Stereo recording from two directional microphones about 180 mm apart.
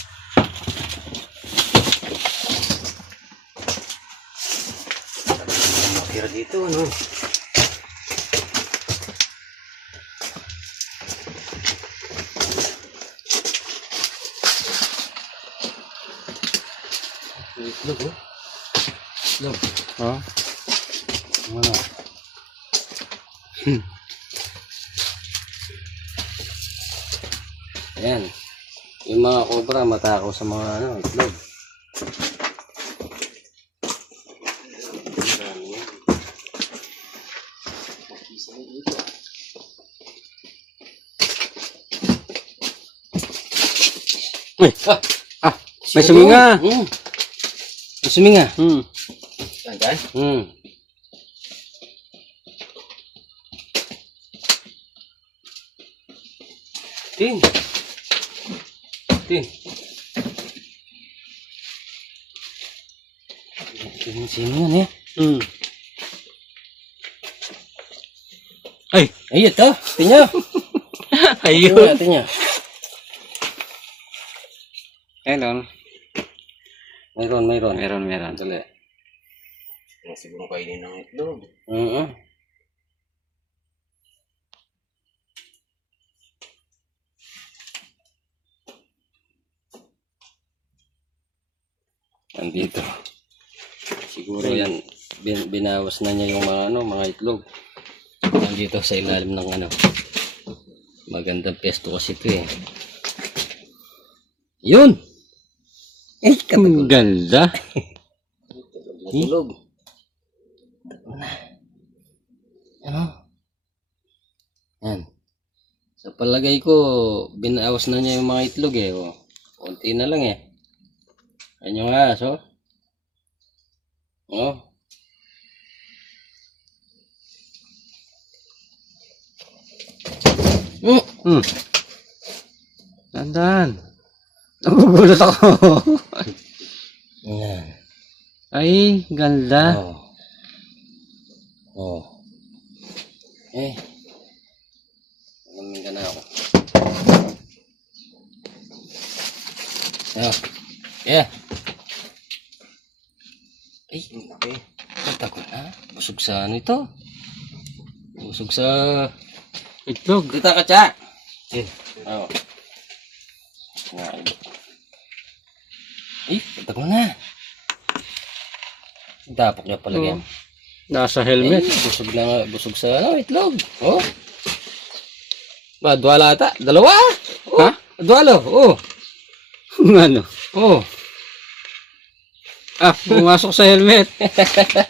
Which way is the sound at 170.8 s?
5° left (ahead or behind).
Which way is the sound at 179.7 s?
Centre (ahead or behind).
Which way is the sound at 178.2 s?
20° right (ahead or behind).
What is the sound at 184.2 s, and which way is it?
Speech, 25° right (ahead or behind).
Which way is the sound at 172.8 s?
45° right (ahead or behind).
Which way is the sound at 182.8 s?
Centre (ahead or behind).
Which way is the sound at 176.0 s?
35° right (ahead or behind).